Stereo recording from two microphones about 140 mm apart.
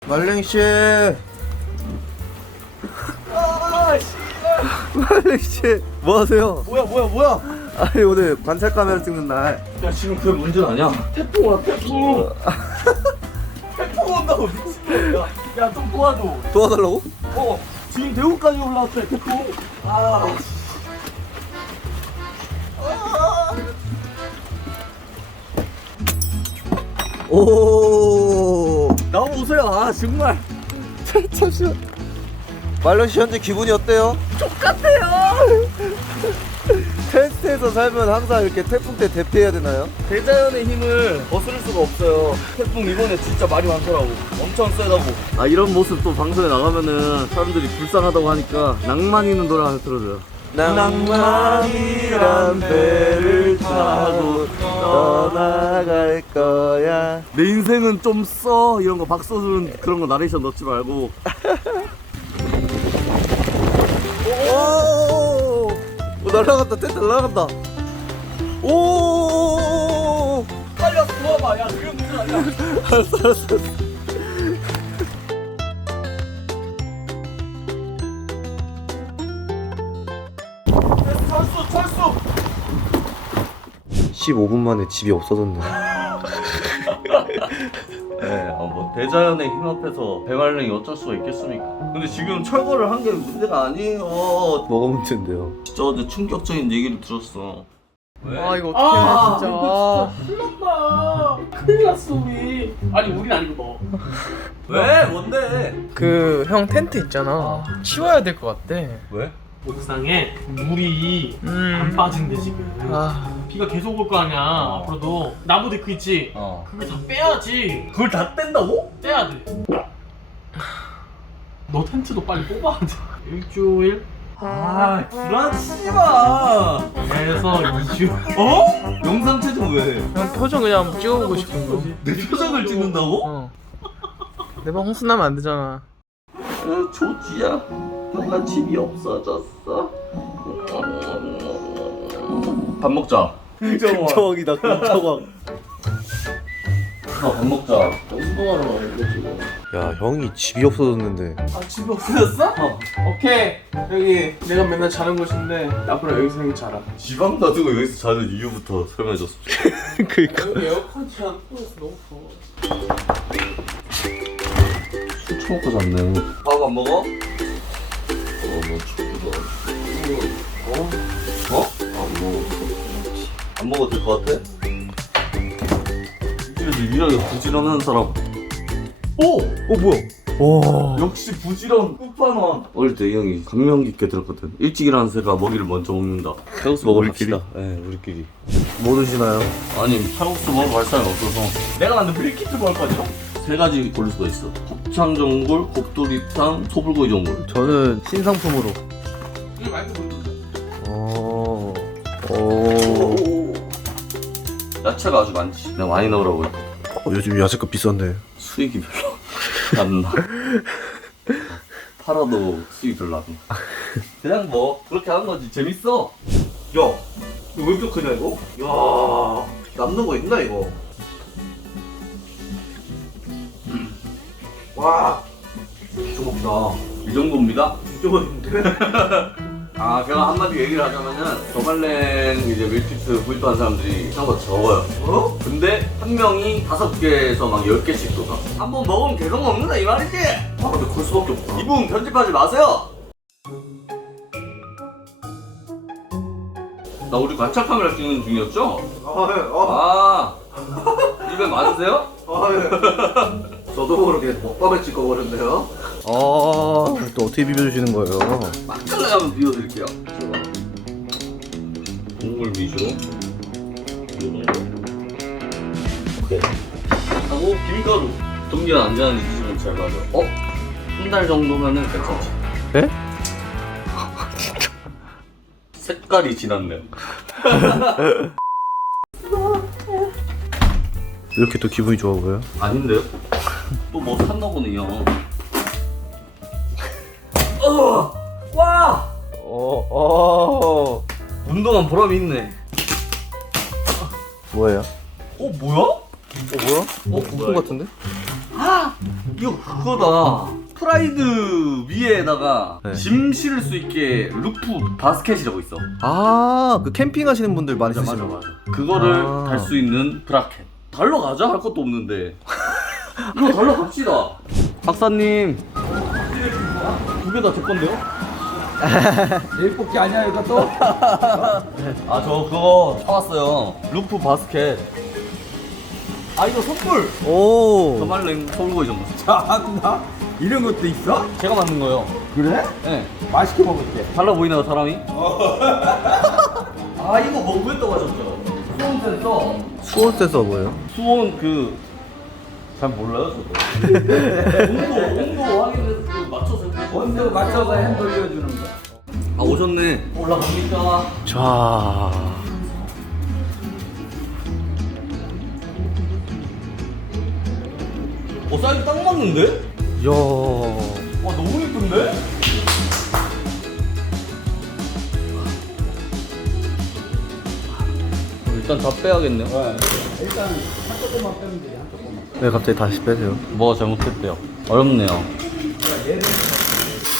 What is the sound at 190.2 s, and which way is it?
Speech, 10° left (ahead or behind).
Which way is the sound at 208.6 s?
Centre (ahead or behind).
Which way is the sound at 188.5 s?
Centre (ahead or behind).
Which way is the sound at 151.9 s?
20° right (ahead or behind).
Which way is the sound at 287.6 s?
10° right (ahead or behind).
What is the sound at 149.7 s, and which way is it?
Speech, 5° left (ahead or behind).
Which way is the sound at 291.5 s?
5° right (ahead or behind).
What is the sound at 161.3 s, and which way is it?
Speech, 30° right (ahead or behind).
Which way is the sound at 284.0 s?
Centre (ahead or behind).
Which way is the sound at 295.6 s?
Centre (ahead or behind).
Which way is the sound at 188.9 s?
20° right (ahead or behind).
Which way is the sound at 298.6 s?
10° left (ahead or behind).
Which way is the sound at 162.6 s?
Centre (ahead or behind).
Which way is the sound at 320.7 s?
20° right (ahead or behind).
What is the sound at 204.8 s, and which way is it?
Speech, centre (ahead or behind).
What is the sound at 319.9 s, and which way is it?
Speech, 25° left (ahead or behind).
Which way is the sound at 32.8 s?
5° right (ahead or behind).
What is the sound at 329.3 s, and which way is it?
Speech, 20° left (ahead or behind).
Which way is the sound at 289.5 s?
15° left (ahead or behind).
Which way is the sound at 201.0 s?
Centre (ahead or behind).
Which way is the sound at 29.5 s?
10° right (ahead or behind).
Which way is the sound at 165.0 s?
Centre (ahead or behind).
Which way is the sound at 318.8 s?
5° right (ahead or behind).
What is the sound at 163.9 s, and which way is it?
Music, centre (ahead or behind).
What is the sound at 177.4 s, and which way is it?
Speech, 20° right (ahead or behind).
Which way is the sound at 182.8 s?
25° right (ahead or behind).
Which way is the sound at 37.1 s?
Centre (ahead or behind).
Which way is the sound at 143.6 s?
5° right (ahead or behind).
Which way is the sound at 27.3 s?
5° left (ahead or behind).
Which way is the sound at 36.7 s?
10° right (ahead or behind).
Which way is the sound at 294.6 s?
10° left (ahead or behind).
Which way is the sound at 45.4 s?
20° right (ahead or behind).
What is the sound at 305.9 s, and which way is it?
Speech, centre (ahead or behind).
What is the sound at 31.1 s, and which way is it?
Speech, 35° right (ahead or behind).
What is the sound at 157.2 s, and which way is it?
Speech, centre (ahead or behind).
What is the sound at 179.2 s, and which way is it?
Speech, centre (ahead or behind).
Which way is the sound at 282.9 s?
Centre (ahead or behind).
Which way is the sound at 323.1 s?
25° right (ahead or behind).